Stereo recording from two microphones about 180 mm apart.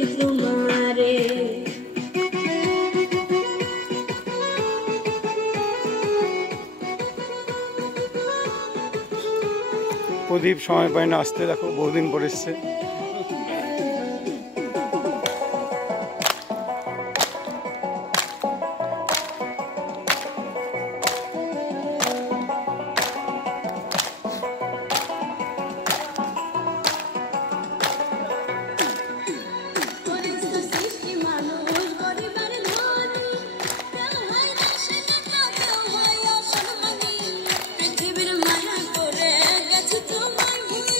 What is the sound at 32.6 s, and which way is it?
Singing, 80° right.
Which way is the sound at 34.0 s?
90° right.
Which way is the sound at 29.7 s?
70° right (ahead or behind).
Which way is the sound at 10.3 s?
10° left (ahead or behind).